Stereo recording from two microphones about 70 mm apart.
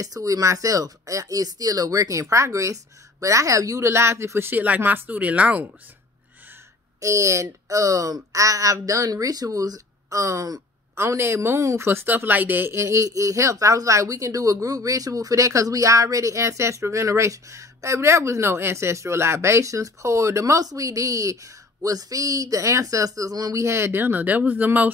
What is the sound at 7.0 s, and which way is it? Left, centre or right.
Speech, right.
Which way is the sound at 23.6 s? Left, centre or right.
Right.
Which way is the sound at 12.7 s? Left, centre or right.
Right.